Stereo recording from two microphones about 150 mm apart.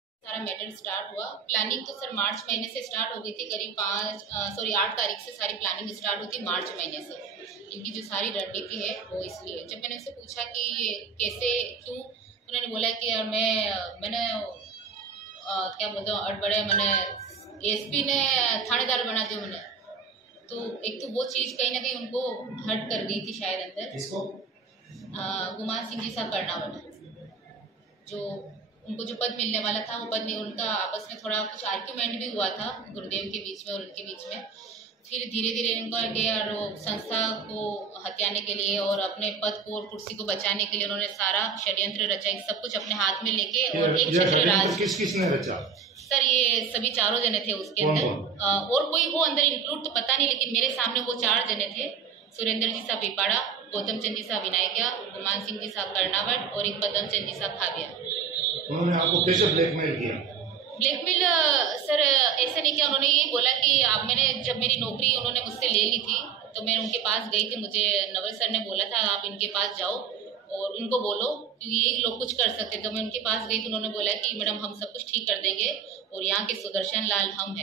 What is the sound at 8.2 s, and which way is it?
A woman's voice, 55° left (ahead or behind).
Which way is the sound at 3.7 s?
20° left (ahead or behind).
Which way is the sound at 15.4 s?
Centre (ahead or behind).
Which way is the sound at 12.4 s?
5° left (ahead or behind).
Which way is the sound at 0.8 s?
20° left (ahead or behind).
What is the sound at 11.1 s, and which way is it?
A woman's voice, 55° left (ahead or behind).